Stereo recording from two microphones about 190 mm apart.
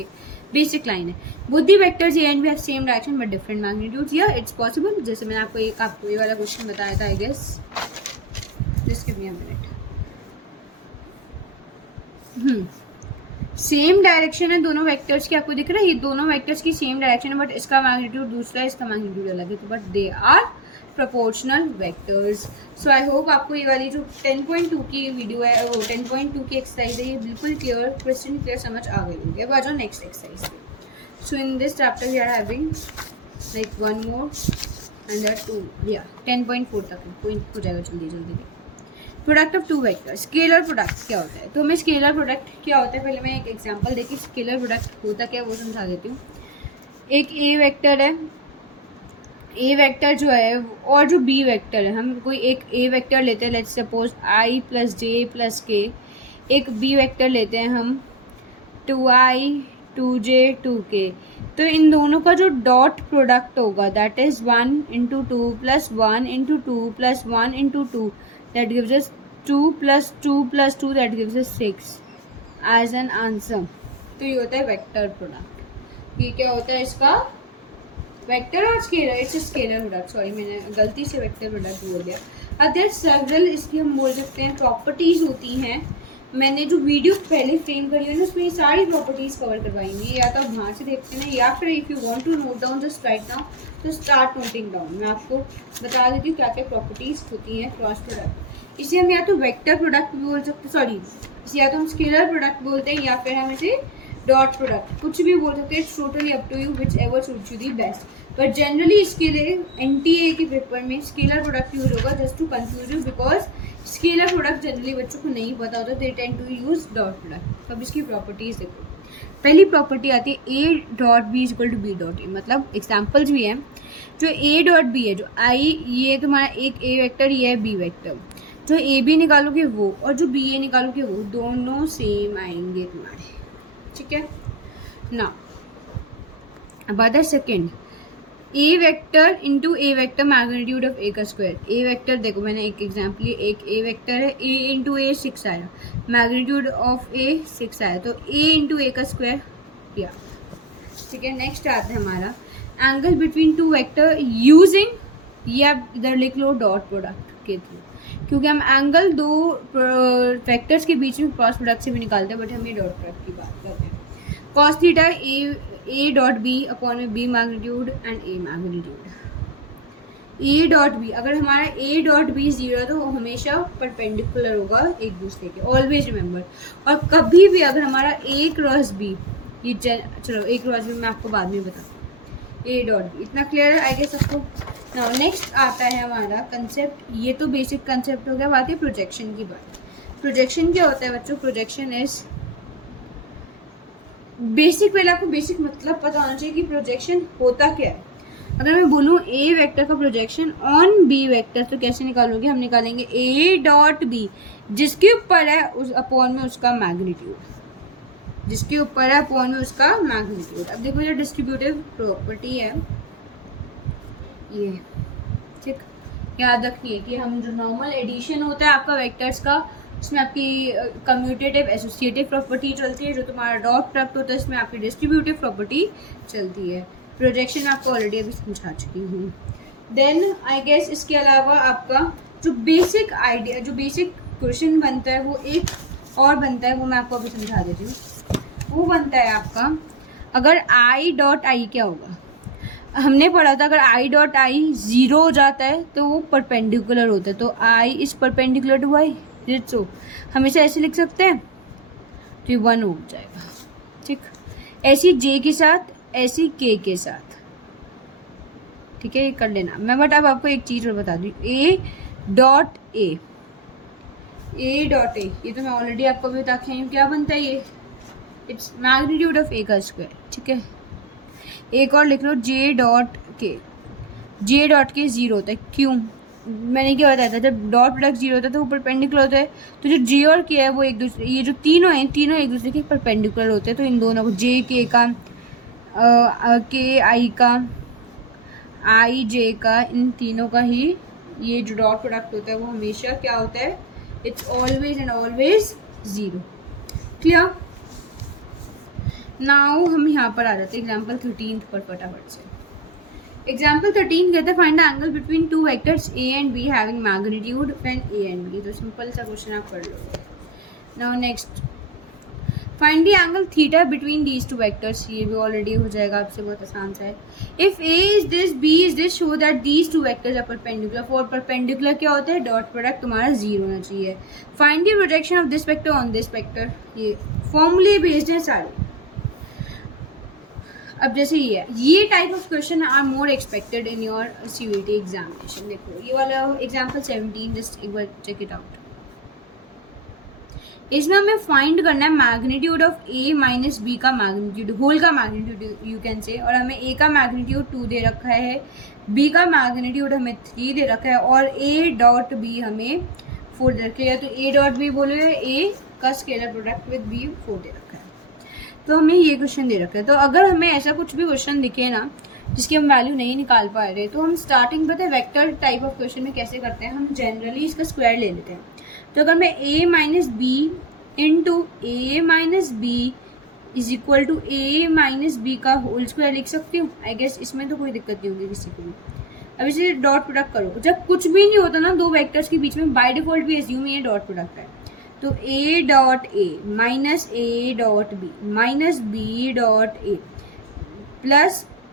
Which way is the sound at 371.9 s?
50° right (ahead or behind).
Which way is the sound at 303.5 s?
55° right (ahead or behind).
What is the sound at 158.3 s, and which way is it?
A woman's voice, 45° right (ahead or behind).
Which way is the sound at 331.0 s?
50° right (ahead or behind).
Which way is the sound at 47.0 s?
40° right (ahead or behind).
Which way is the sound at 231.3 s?
55° right (ahead or behind).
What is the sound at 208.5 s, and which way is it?
A woman's voice, 55° right (ahead or behind).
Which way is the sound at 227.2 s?
55° right (ahead or behind).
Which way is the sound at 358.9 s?
55° right (ahead or behind).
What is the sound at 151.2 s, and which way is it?
A woman's voice, 55° right (ahead or behind).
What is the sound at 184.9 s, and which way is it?
A woman's voice, 55° right (ahead or behind).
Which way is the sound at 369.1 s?
50° right (ahead or behind).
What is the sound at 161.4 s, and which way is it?
A woman's voice, 45° right (ahead or behind).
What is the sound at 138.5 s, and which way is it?
A woman's voice, 50° right (ahead or behind).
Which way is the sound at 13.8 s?
50° right (ahead or behind).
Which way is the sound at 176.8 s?
50° right (ahead or behind).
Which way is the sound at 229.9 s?
60° right (ahead or behind).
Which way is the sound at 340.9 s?
55° right (ahead or behind).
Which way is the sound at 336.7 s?
55° right (ahead or behind).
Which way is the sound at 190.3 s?
55° right (ahead or behind).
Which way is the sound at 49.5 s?
40° right (ahead or behind).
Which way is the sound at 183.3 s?
55° right (ahead or behind).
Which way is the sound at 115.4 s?
50° right (ahead or behind).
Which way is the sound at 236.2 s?
60° right (ahead or behind).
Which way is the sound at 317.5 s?
55° right (ahead or behind).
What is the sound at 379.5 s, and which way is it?
A woman's voice, 50° right (ahead or behind).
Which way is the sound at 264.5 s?
55° right (ahead or behind).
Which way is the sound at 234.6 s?
60° right (ahead or behind).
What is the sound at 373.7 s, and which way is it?
A woman's voice, 50° right (ahead or behind).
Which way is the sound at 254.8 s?
45° right (ahead or behind).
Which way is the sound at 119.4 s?
55° right (ahead or behind).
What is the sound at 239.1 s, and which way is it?
A woman's voice, 50° right (ahead or behind).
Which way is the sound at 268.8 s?
55° right (ahead or behind).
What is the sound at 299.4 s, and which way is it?
Speech, 50° right (ahead or behind).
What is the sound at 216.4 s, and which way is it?
A woman's voice, 50° right (ahead or behind).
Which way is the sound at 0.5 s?
50° right (ahead or behind).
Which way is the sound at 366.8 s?
55° right (ahead or behind).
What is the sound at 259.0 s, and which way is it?
A woman's voice, 45° right (ahead or behind).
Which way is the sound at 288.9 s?
45° right (ahead or behind).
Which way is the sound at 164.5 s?
50° right (ahead or behind).